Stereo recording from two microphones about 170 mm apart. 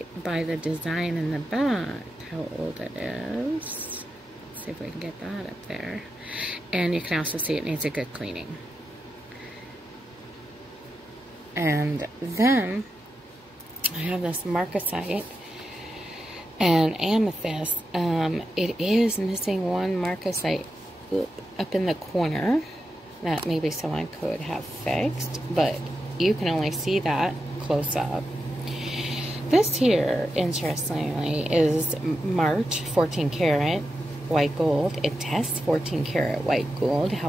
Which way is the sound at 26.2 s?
Centre (ahead or behind).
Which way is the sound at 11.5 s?
15° right (ahead or behind).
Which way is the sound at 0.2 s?
5° right (ahead or behind).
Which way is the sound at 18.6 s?
Centre (ahead or behind).